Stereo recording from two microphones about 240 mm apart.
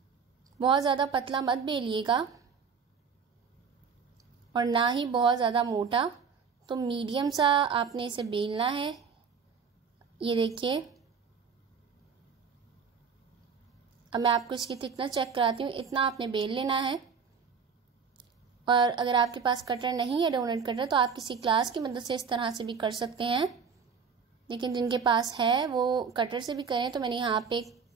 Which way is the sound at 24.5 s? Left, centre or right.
Centre.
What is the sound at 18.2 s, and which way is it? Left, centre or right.
A woman's voice, centre.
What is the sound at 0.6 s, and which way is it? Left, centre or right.
A woman's voice, centre.